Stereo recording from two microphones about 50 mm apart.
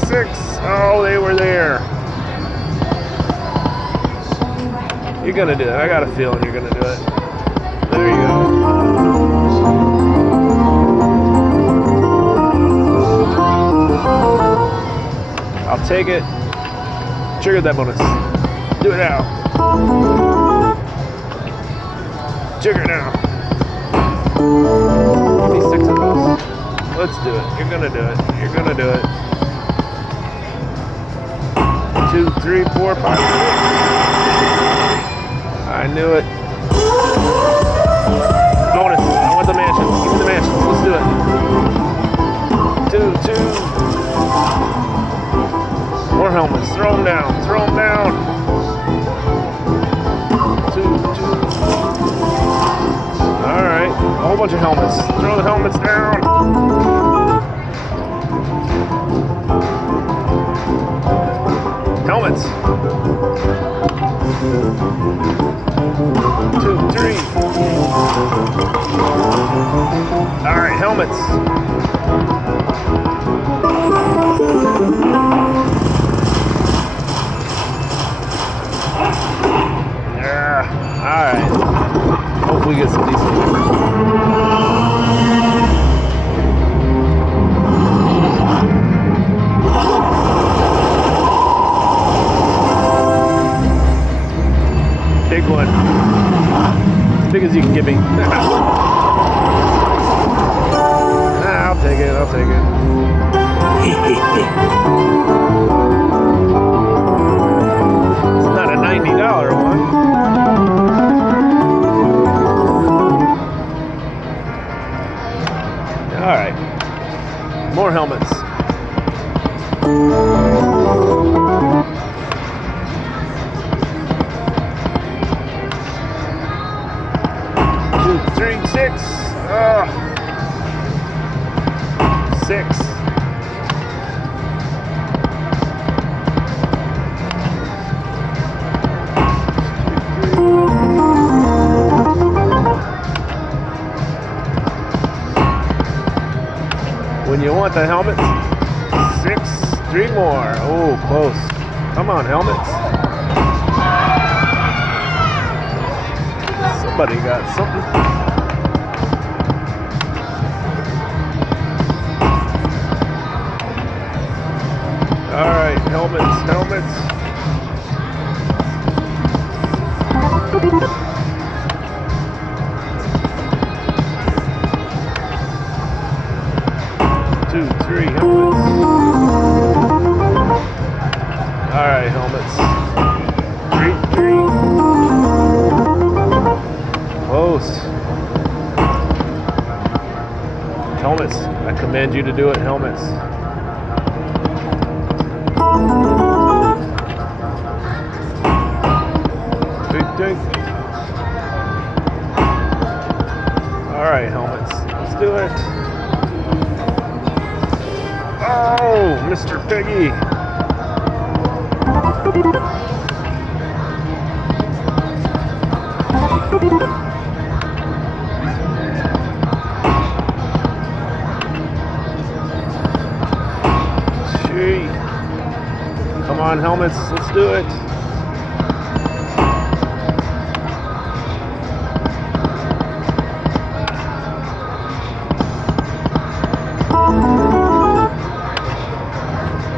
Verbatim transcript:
Six. Oh, they were there. You're gonna do it. I got a feeling you're gonna do it. There you go. I'll take it. Trigger that bonus. Do it now. Trigger now. Give me six of those. Let's do it. You're gonna do it. You're gonna do it. Two, three, four, five, six. I knew it. Bonus. I want the mansion. Give me the mansion. Let's do it. Two, two. More helmets. Throw them down. Throw them down. Two, two. All right. A whole bunch of helmets. Throw the helmets down. Helmets. Two, three. All right, helmets. Yeah. All right. Hopefully, we get some decent numbers. Big one. As big as you can give me. Nah, I'll take it. I'll take it. It's not a ninety dollar one. All right. More helmets. Three, six, uh, six. When you want the helmets, six, three more. Oh, close. Come on, helmets. Somebody got something. All right, helmets, helmets. Two, three helmets. All right, helmets. Three, three. Close. Helmets. I command you to do it, helmets. All right, helmets. Let's do it. Oh, Mister Piggy. Gee. Come on, helmets. Let's do it.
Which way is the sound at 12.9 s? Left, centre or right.
Centre.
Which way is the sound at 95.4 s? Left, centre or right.
Right.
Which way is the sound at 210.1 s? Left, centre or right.
Right.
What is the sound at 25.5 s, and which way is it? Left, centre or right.
Music, centre.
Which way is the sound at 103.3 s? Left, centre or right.
Centre.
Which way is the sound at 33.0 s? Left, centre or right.
Centre.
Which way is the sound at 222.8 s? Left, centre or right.
Right.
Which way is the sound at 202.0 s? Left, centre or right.
Right.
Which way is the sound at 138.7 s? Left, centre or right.
Centre.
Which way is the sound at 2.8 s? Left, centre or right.
Centre.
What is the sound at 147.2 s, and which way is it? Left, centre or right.
Speech, centre.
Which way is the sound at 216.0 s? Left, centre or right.
Centre.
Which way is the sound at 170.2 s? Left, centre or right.
Centre.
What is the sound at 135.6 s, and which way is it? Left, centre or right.
Music, centre.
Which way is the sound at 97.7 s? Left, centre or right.
Centre.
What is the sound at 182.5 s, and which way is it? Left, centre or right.
Music, centre.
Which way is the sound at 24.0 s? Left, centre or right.
Centre.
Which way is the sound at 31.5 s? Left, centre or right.
Right.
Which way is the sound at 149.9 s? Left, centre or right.
Centre.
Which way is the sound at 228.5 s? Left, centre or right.
Centre.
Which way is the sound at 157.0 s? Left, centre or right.
Centre.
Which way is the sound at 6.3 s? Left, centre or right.
Right.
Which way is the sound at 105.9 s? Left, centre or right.
Centre.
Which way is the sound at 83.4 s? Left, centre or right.
Right.